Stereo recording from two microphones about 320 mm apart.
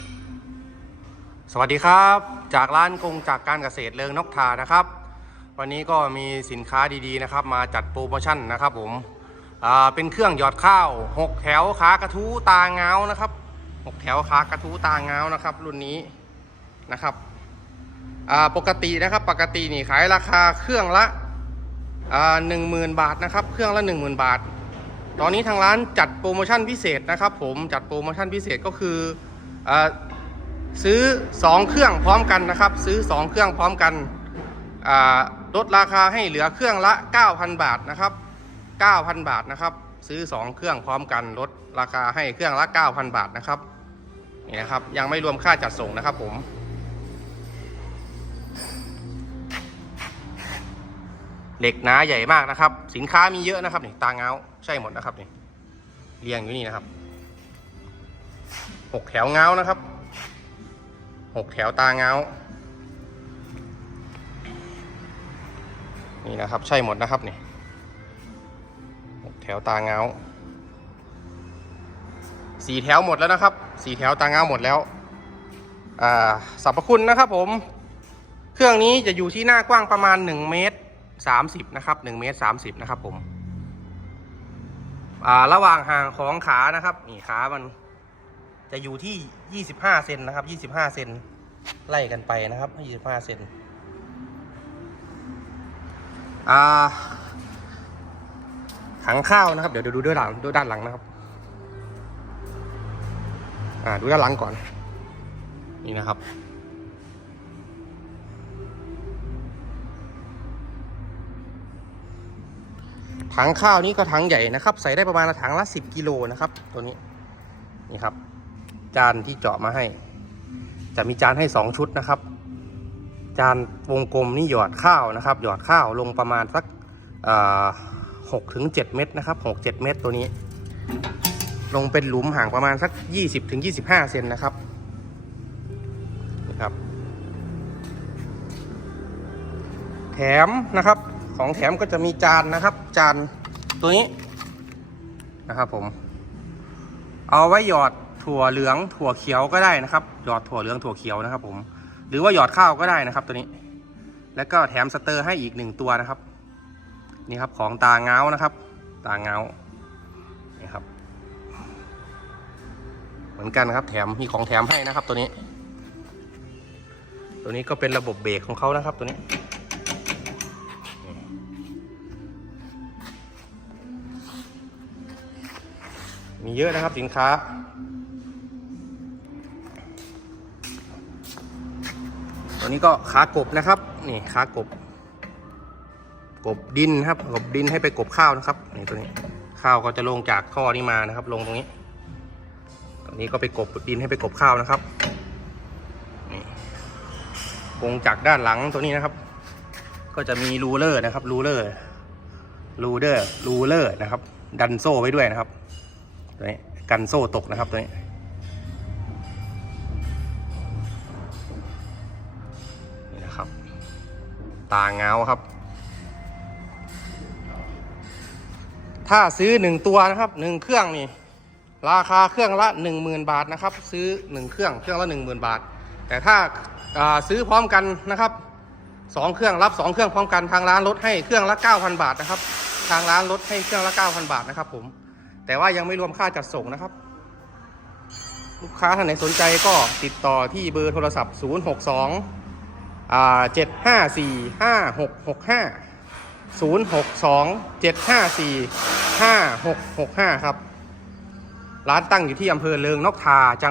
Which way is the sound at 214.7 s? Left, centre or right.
Centre.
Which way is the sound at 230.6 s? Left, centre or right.
Centre.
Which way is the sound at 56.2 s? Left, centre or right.
Centre.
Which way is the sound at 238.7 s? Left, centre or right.
Centre.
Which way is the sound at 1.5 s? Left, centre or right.
Centre.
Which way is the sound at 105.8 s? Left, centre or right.
Centre.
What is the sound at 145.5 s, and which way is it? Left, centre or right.
A man's voice, centre.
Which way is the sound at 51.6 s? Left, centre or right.
Centre.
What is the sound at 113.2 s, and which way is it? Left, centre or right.
Speech, centre.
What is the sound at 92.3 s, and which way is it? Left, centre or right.
Speech, centre.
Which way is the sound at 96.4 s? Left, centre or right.
Centre.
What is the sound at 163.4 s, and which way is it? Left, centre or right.
A man's voice, centre.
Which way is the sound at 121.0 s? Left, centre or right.
Centre.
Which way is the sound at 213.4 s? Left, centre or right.
Centre.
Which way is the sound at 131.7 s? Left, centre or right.
Centre.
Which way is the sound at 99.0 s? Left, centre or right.
Centre.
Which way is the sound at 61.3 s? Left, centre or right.
Centre.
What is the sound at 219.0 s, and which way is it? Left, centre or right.
A man's voice, centre.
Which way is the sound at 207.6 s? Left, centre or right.
Centre.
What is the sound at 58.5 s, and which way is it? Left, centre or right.
A man's voice, centre.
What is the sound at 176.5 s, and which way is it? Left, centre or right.
Speech, centre.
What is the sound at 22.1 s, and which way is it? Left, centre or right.
Speech, centre.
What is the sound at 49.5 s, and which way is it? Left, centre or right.
Music, centre.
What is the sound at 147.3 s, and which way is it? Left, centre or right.
A man's voice, centre.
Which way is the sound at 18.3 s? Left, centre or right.
Centre.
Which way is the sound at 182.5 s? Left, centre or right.
Centre.